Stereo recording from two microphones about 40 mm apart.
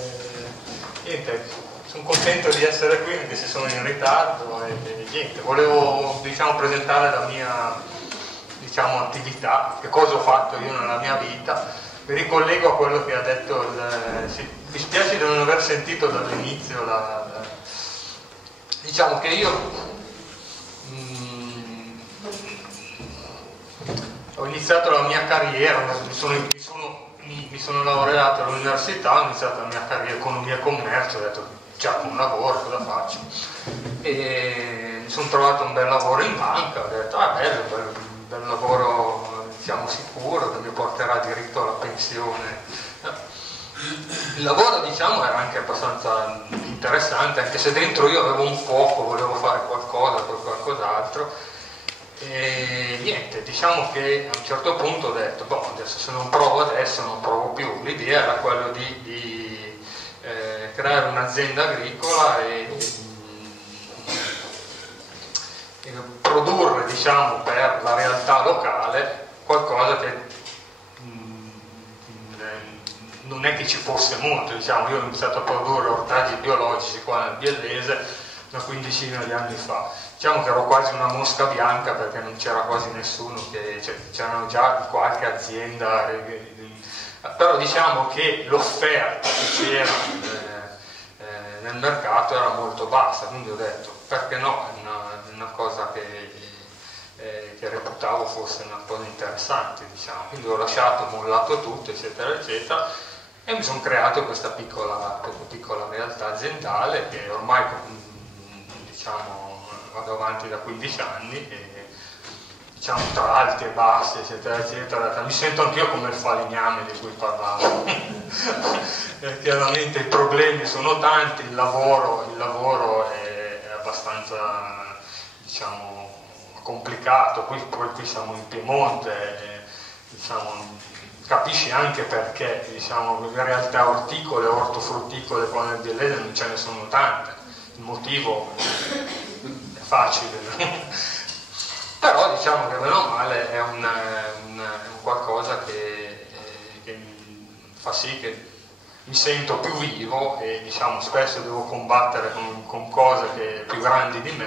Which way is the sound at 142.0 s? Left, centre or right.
Right.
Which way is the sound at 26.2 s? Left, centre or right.
Centre.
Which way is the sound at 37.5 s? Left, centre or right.
Centre.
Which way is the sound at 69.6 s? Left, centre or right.
Centre.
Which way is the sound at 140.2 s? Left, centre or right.
Centre.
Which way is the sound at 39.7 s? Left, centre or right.
Centre.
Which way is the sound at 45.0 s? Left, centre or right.
Centre.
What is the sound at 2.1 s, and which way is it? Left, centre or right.
Speech, right.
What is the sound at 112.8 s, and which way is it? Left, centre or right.
Speech, right.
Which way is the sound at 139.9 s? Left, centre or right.
Centre.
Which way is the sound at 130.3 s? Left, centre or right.
Centre.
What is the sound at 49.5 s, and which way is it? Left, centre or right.
A man's voice, centre.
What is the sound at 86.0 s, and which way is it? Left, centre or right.
Speech, centre.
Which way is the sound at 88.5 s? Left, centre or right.
Right.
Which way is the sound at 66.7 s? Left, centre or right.
Centre.